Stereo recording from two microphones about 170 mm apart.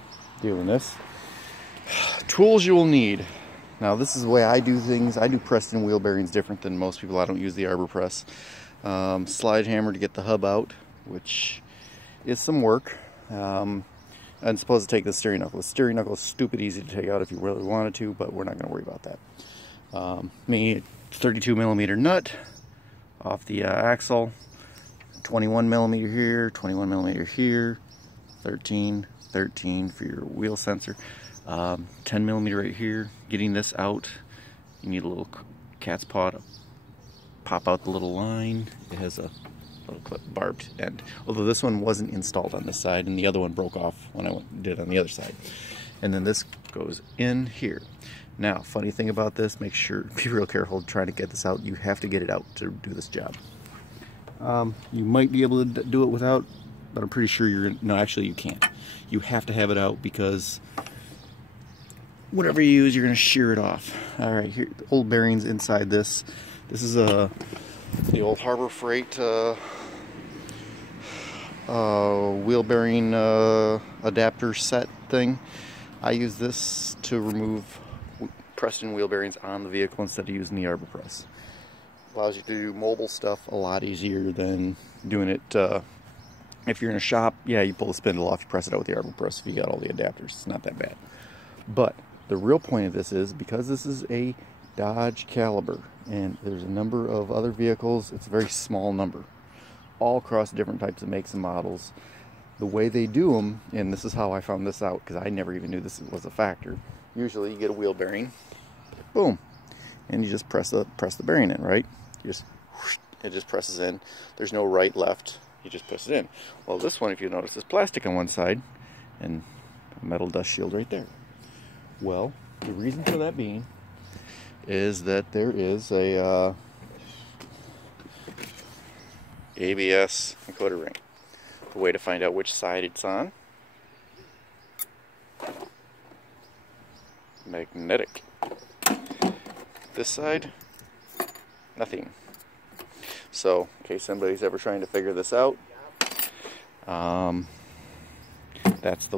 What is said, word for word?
doing this. Tools you will need. Now this is the way I do things. I do Preston wheel bearings different than most people. I don't use the arbor press. Um, slide hammer to get the hub out, which is some work. Um, I'm supposed to take the steering knuckle. The steering knuckle is stupid easy to take out if you really wanted to, but we're not going to worry about that. Um, me thirty-two millimeter nut off the uh, axle. twenty-one millimeter here, twenty-one millimeter here, thirteen, thirteen for your wheel sensor. Um, ten millimeter right here. Getting this out, you need a little cat's paw to pop out the little line. It has a little clip barbed end. Although this one wasn't installed on this side, and the other one broke off when I went, did on the other side. And then this goes in here. Now, funny thing about this, make sure, be real careful trying to get this out. You have to get it out to do this job. Um, you might be able to do it without, but I'm pretty sure you're, no, actually you can't. You have to have it out because whatever you use, you're going to shear it off. All right, here, old bearings inside this. This is a the old Harbor Freight uh, uh, wheel bearing uh, adapter set thing. I use this to remove Preston wheel bearings on the vehicle instead of using the arbor press. Allows you to do mobile stuff a lot easier than doing it. Uh, if you're in a shop, yeah, you pull the spindle off, you press it out with the arbor press if you got all the adapters. It's not that bad. But the real point of this is, because this is a Dodge Caliber, and there's a number of other vehicles, it's a very small number, all across different types of makes and models. The way they do them, and this is how I found this out, because I never even knew this was a factor. Usually you get a wheel bearing, boom, and you just press the press the bearing in, right? You just whoosh, it just presses in. There's no right, left. You just press it in. Well, this one, if you notice, is plastic on one side, and a metal dust shield right there. Well, the reason for that being is that there is a uh, A B S encoder ring. The way to find out which side it's on: magnetic. This side, nothing. So, in case somebody's ever trying to figure this out, um, that's the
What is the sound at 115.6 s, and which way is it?
Speech, 45° left (ahead or behind).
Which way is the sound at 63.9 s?
35° left (ahead or behind).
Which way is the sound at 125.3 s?
30° left (ahead or behind).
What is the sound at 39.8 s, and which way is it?
Speech, 5° left (ahead or behind).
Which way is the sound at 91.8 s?
10° right (ahead or behind).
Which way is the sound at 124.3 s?
5° left (ahead or behind).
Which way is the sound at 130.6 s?
15° left (ahead or behind).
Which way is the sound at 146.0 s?
25° left (ahead or behind).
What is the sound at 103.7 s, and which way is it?
Speech, centre (ahead or behind).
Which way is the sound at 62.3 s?
60° left (ahead or behind).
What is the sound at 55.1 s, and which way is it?
Speech, 40° left (ahead or behind).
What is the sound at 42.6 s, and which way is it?
Speech, 35° left (ahead or behind).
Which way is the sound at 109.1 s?
20° left (ahead or behind).